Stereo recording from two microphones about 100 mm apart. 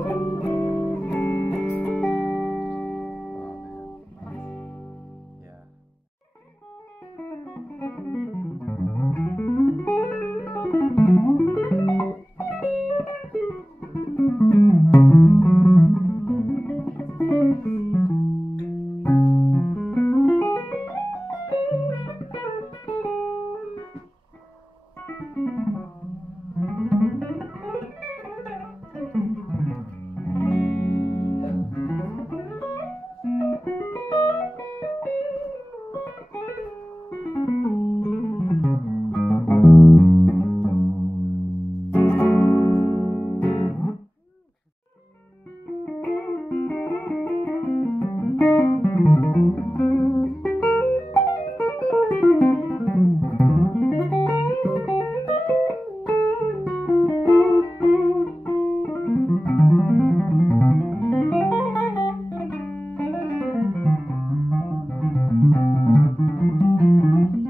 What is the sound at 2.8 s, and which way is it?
Music, 10° left (ahead or behind).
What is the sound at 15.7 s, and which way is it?
Music, 20° left (ahead or behind).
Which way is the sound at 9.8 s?
30° left (ahead or behind).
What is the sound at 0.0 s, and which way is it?
Music, 15° left (ahead or behind).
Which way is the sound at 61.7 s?
40° left (ahead or behind).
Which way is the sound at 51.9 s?
15° left (ahead or behind).